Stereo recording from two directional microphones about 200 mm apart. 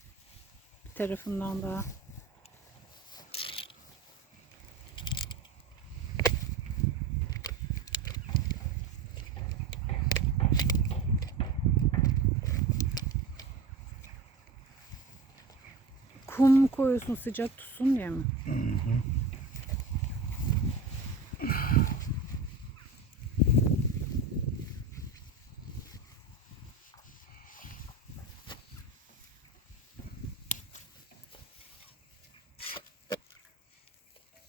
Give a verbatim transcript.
Bir tarafından daha. Kum koyuyorsun sıcak tutsun diye mi? Hı hı.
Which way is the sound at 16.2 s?
10° left (ahead or behind).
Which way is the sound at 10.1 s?
20° left (ahead or behind).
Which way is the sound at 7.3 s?
15° left (ahead or behind).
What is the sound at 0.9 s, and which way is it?
Speech, 10° left (ahead or behind).